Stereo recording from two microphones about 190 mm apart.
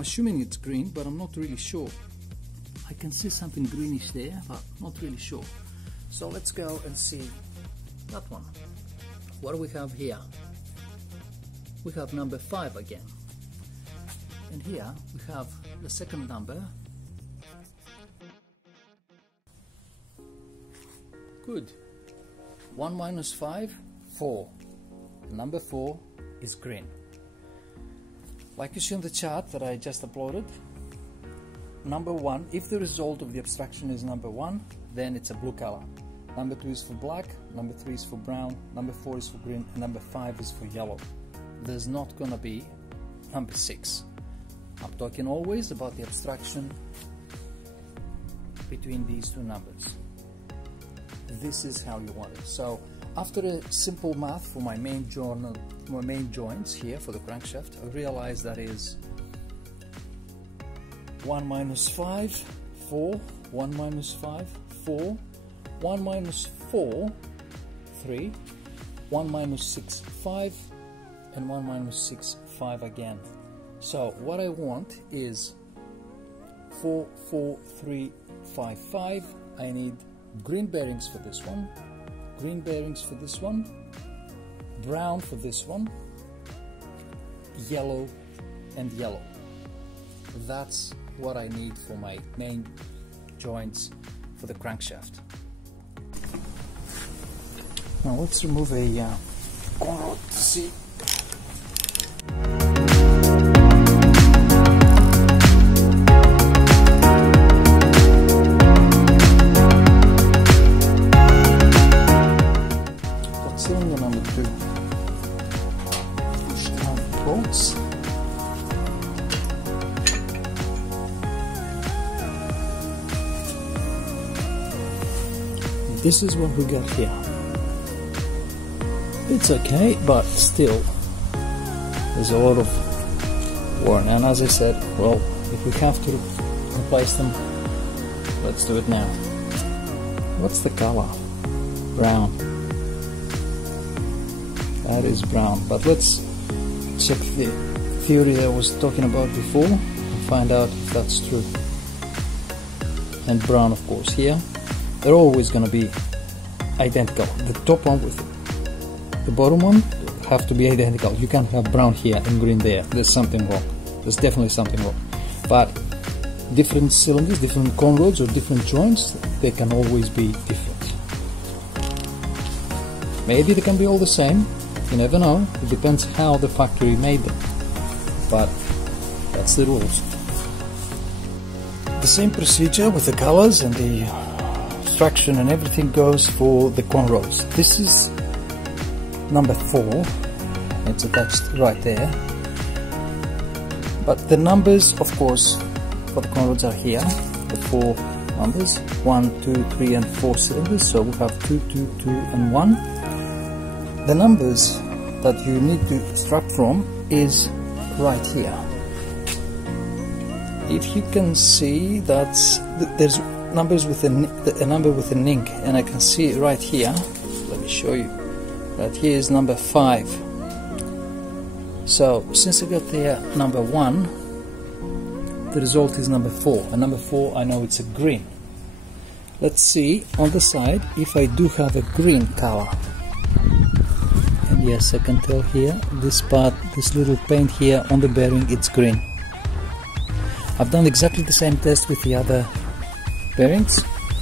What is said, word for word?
Assuming it's green, but I'm not really sure. I can see something greenish there, but not really sure. So let's go and see that one. What do we have here? We have number five again. And here we have the second number. Good. one minus five, four. Number four is green. Like you see in the chart that I just uploaded, number one, if the result of the abstraction is number one, then it's a blue color. Number two is for black, number three is for brown, number four is for green, and number five is for yellow. There's not gonna be number six. I'm talking always about the abstraction between these two numbers. This is how you want it. So after a simple math for my main journal, my main joints here for the crankshaft, I realized that is one minus five, four, one minus five, four, one minus four, three, one minus six, five, and one minus six, five again. So what I want is four, four, three, five, five. I need green bearings for this one, green bearings for this one, brown for this one, yellow and yellow. That's what I need for my main joints for the crankshaft. Now let's remove a uh, corner to see. This is what we got here. It's okay, but still there's a lot of worn, and as I said, well, if we have to replace them, let's do it now. What's the color? Brown. That is brown, but let's check the theory that I was talking about before and find out if that's true. And brown, of course, here. They're always going to be identical. The top one with the bottom one have to be identical. You can't have brown here and green there. There's something wrong. There's definitely something wrong. But different cylinders, different con rods or different joints, they can always be different. Maybe they can be all the same. You never know. It depends how the factory made them. But that's the rules. The same procedure with the colors and the and everything goes for the con rods. This is number four. It's attached right there. But the numbers, of course, for the con rods are here. The four numbers: one, two, three, and four cylinders. So we have two, two, two, and one. The numbers that you need to strap from is right here. If you can see, that's there's numbers with a, a number with an ink, and I can see it right here. Let me show you that here is number five. So since I got there number one, the result is number four, and number four I know it's a green. Let's see on the side if I do have a green color. And yes, I can tell here this part, this little paint here on the bearing, it's green. I've done exactly the same test with the other bearings,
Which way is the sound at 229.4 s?
35° right (ahead or behind).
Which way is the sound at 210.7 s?
Centre (ahead or behind).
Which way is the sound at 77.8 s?
35° right (ahead or behind).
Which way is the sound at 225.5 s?
10° right (ahead or behind).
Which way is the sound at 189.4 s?
Centre (ahead or behind).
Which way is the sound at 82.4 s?
25° right (ahead or behind).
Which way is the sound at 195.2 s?
20° right (ahead or behind).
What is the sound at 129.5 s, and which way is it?
Speech, 35° left (ahead or behind).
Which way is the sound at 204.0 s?
15° right (ahead or behind).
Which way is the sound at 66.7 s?
40° right (ahead or behind).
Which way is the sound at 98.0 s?
15° left (ahead or behind).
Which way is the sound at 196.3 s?
Centre (ahead or behind).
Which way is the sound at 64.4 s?
Centre (ahead or behind).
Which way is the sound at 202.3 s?
10° right (ahead or behind).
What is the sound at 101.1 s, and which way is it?
Gears, 5° right (ahead or behind).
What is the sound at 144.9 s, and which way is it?
Speech, 35° left (ahead or behind).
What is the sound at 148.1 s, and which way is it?
Speech, 30° left (ahead or behind).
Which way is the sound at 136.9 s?
35° left (ahead or behind).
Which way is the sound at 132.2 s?
30° left (ahead or behind).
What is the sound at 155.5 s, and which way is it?
Speech, 30° left (ahead or behind).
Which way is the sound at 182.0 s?
Centre (ahead or behind).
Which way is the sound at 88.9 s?
20° right (ahead or behind).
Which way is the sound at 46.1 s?
15° right (ahead or behind).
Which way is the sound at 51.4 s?
15° right (ahead or behind).